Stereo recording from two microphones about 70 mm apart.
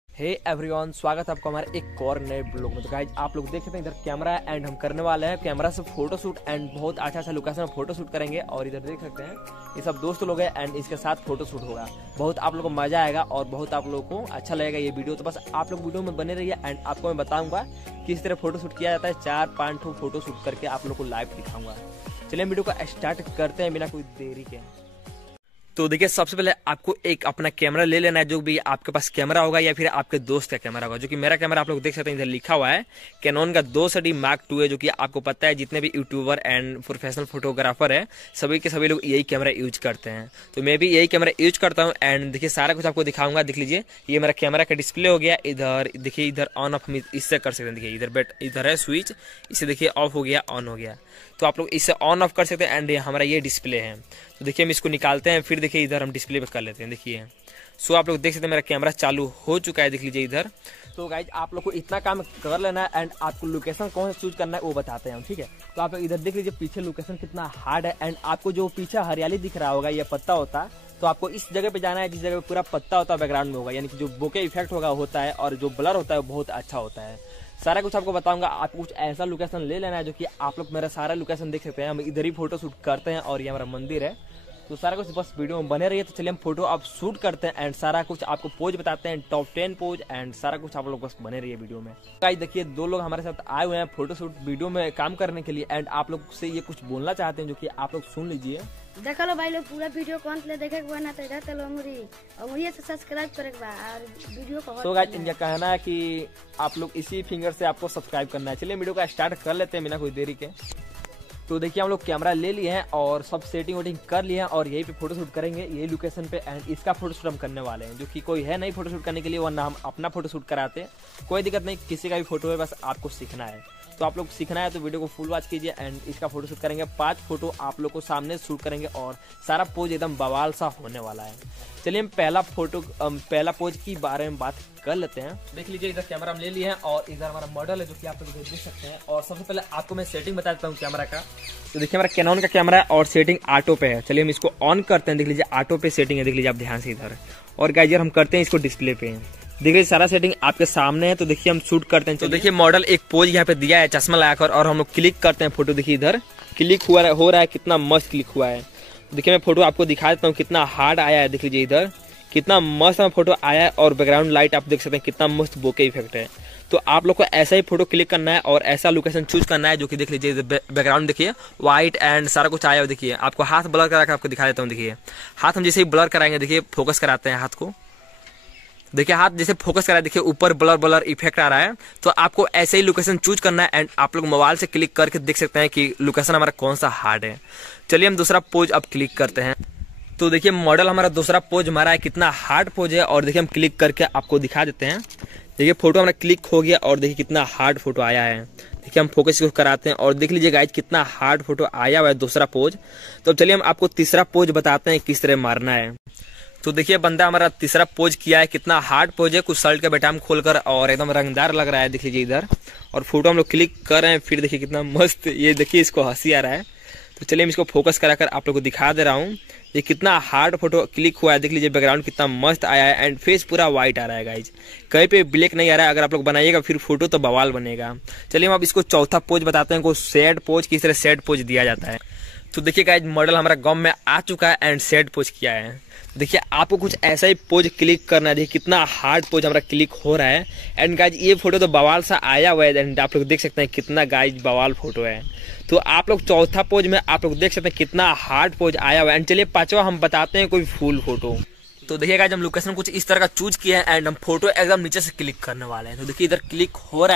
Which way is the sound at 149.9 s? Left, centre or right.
Right.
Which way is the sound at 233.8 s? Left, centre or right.
Centre.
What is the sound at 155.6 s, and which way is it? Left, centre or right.
Speech, right.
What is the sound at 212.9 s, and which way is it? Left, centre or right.
Speech, right.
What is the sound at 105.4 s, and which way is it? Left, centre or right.
Speech, left.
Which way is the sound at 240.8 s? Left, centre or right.
Right.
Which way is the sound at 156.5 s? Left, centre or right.
Right.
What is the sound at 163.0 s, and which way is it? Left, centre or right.
Speech, right.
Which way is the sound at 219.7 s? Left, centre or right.
Right.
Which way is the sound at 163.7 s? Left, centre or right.
Right.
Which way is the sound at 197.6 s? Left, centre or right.
Right.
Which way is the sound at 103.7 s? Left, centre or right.
Centre.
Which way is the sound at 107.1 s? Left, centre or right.
Centre.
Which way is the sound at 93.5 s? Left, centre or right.
Left.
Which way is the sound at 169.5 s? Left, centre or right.
Right.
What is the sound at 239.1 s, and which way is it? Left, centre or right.
Speech, right.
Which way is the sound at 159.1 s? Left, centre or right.
Right.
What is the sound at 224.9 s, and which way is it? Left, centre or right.
Speech, right.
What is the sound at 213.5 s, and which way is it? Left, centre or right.
Speech, right.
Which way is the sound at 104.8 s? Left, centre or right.
Left.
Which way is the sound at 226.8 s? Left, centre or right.
Right.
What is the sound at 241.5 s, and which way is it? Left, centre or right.
Speech, right.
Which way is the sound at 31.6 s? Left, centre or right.
Centre.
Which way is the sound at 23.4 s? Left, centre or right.
Centre.